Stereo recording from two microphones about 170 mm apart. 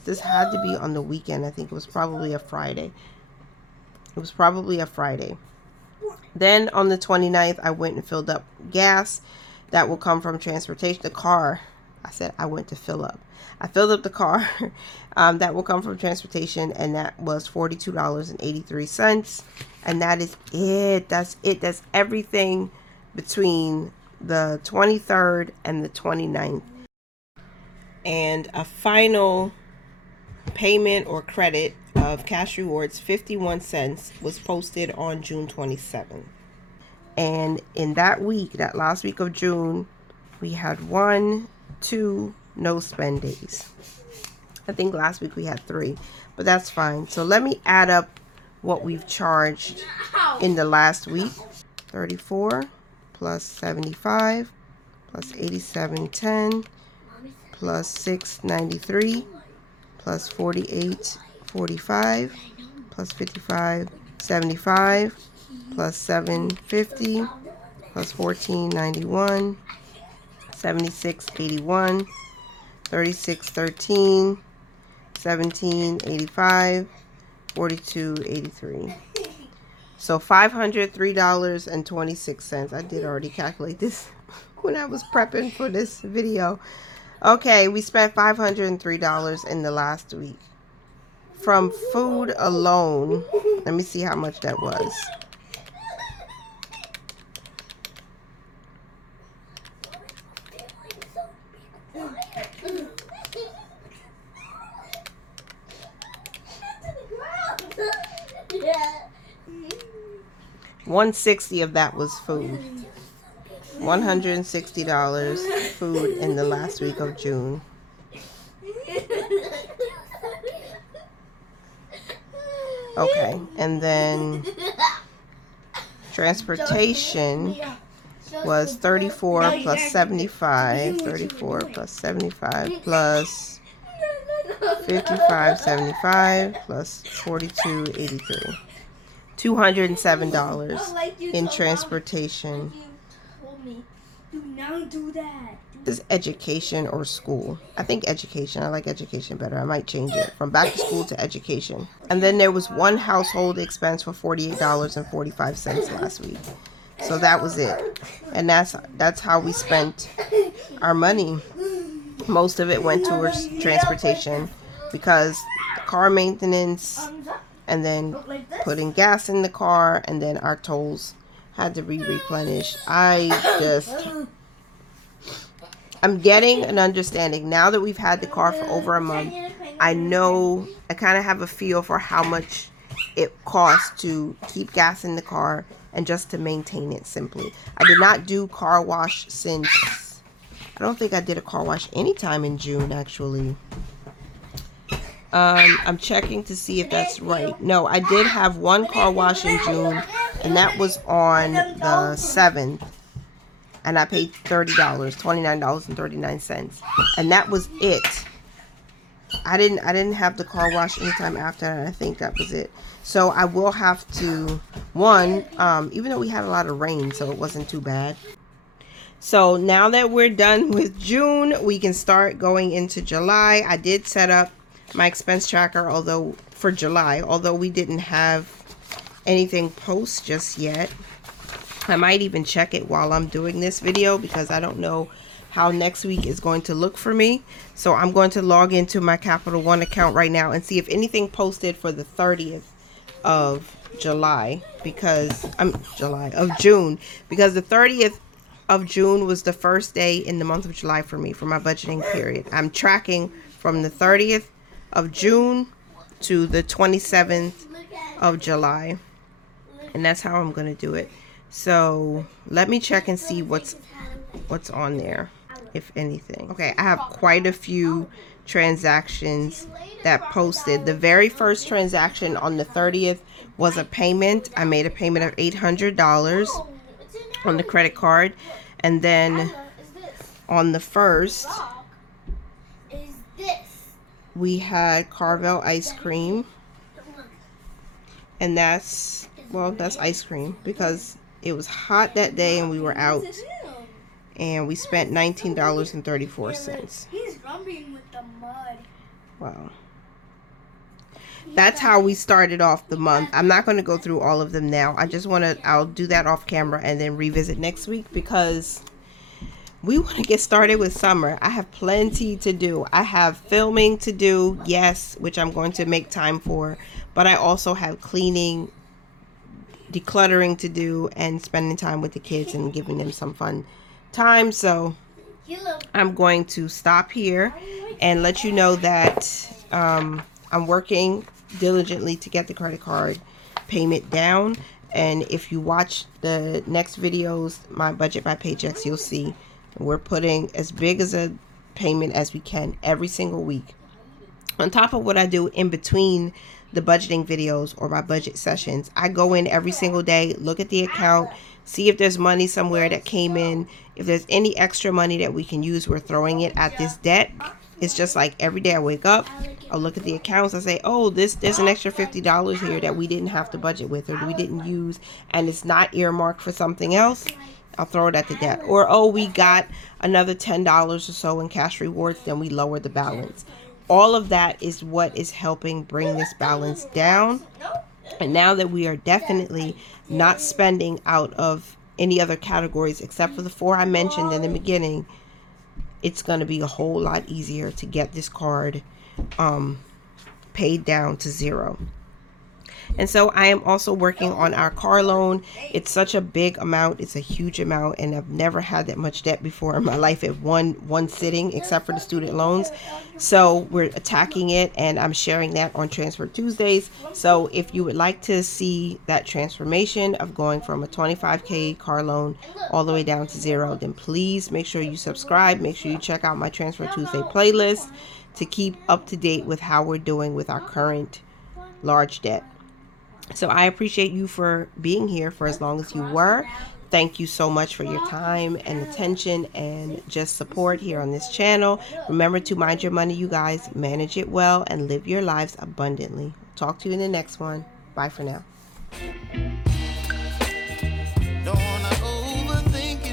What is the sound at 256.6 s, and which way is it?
Speech, 90° left.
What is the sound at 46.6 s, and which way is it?
Speech, 20° left (ahead or behind).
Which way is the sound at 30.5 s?
40° left (ahead or behind).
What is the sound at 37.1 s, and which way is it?
Speech, 15° left (ahead or behind).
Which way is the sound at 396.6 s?
40° left (ahead or behind).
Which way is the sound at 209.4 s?
20° left (ahead or behind).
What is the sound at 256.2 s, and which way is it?
Speech, 90° left.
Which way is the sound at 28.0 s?
40° left (ahead or behind).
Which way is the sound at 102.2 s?
10° right (ahead or behind).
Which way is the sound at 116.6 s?
20° left (ahead or behind).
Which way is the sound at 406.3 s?
20° left (ahead or behind).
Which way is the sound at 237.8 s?
85° left.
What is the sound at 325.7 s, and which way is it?
A woman's voice, 65° left (ahead or behind).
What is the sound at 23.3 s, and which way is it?
Speech, 15° left (ahead or behind).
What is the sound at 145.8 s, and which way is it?
Speech, 25° left (ahead or behind).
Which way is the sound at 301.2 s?
55° left (ahead or behind).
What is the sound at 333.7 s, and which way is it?
Speech, 45° left (ahead or behind).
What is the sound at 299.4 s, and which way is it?
Speech, 40° left (ahead or behind).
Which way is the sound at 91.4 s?
20° left (ahead or behind).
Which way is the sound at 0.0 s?
25° left (ahead or behind).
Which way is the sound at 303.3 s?
70° left (ahead or behind).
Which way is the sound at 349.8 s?
45° left (ahead or behind).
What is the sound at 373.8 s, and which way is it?
Speech, 35° left (ahead or behind).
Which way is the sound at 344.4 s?
45° left (ahead or behind).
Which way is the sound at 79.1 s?
Centre (ahead or behind).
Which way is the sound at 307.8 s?
25° left (ahead or behind).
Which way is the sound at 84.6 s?
25° left (ahead or behind).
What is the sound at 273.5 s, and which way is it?
Speech, 50° left (ahead or behind).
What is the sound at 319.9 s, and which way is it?
Speech, 45° left (ahead or behind).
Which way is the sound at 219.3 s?
35° left (ahead or behind).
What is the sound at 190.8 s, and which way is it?
Speech, 20° left (ahead or behind).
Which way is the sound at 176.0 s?
25° left (ahead or behind).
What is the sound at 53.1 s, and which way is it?
Speech, 15° left (ahead or behind).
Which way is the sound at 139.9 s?
20° left (ahead or behind).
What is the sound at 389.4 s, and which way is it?
Speech, 50° left (ahead or behind).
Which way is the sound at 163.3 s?
20° left (ahead or behind).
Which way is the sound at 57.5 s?
20° left (ahead or behind).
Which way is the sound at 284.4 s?
30° left (ahead or behind).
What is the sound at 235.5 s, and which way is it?
Speech, 30° left (ahead or behind).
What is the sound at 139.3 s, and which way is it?
Speech, 10° left (ahead or behind).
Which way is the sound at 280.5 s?
60° left (ahead or behind).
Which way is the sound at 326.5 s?
75° left (ahead or behind).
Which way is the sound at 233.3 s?
55° left (ahead or behind).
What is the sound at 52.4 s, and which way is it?
Speech, centre (ahead or behind).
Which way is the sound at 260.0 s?
70° left (ahead or behind).